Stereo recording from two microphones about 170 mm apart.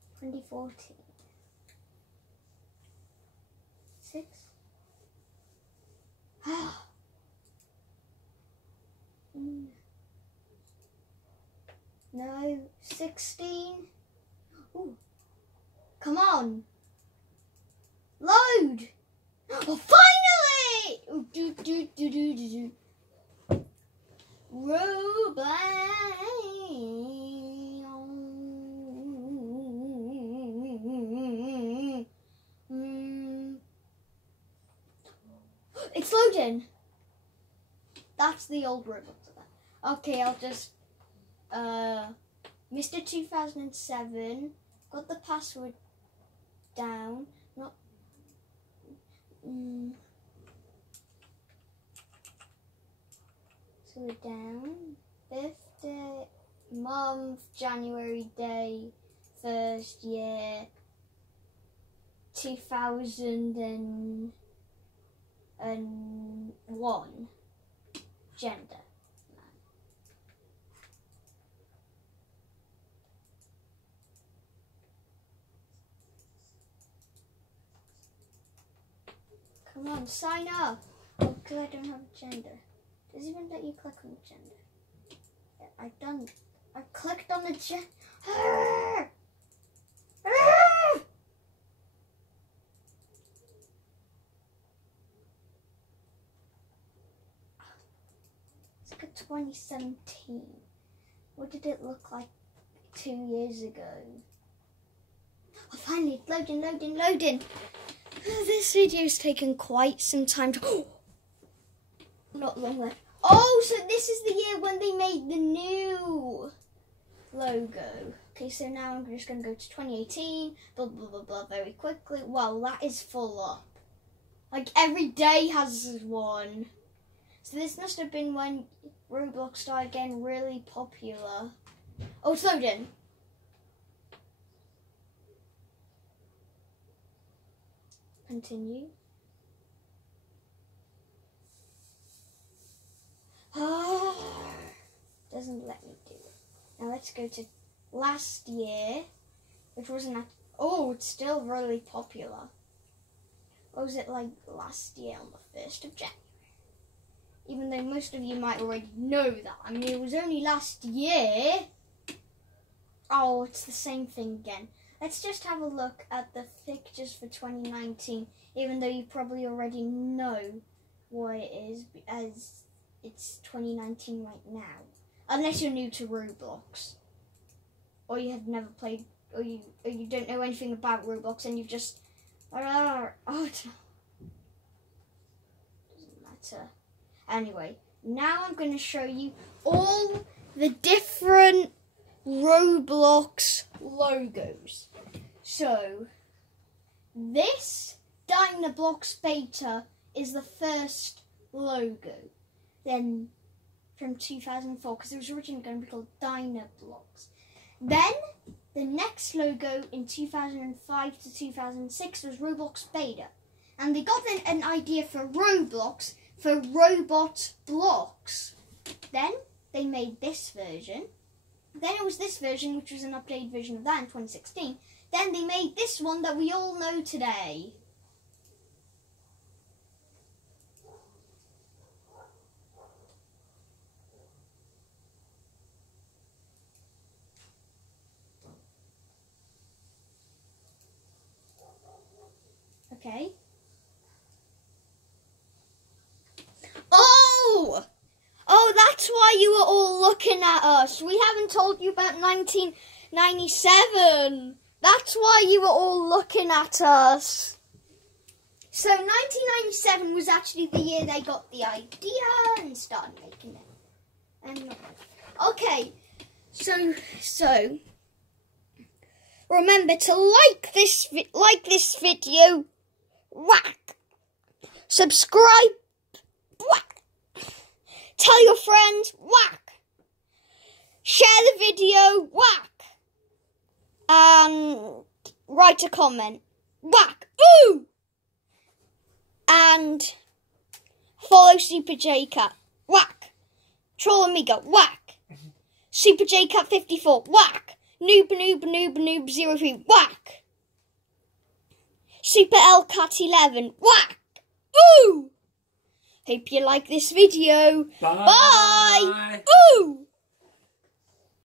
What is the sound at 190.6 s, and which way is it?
A child's voice, 80° right.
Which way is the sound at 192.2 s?
40° right (ahead or behind).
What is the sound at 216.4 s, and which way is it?
A child's voice, 45° right (ahead or behind).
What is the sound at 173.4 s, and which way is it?
A woman's voice, 40° right (ahead or behind).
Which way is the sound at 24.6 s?
35° right (ahead or behind).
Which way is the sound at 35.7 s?
35° right (ahead or behind).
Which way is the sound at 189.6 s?
60° right (ahead or behind).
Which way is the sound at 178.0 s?
35° right (ahead or behind).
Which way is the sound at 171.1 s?
40° right (ahead or behind).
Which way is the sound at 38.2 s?
40° right (ahead or behind).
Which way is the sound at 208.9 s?
40° right (ahead or behind).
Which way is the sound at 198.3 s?
40° right (ahead or behind).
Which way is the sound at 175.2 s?
40° right (ahead or behind).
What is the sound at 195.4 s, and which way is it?
Speech, 40° right (ahead or behind).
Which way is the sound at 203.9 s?
40° right (ahead or behind).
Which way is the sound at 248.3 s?
40° right (ahead or behind).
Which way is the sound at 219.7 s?
45° right (ahead or behind).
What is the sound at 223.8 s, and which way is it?
A child's voice, 40° right (ahead or behind).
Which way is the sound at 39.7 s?
40° right (ahead or behind).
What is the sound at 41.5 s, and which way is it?
Speech, 35° right (ahead or behind).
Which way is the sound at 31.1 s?
35° right (ahead or behind).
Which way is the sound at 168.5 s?
40° right (ahead or behind).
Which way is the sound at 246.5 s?
80° right.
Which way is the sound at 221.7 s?
40° right (ahead or behind).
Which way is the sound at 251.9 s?
30° left (ahead or behind).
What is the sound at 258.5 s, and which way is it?
A child's voice, 60° right (ahead or behind).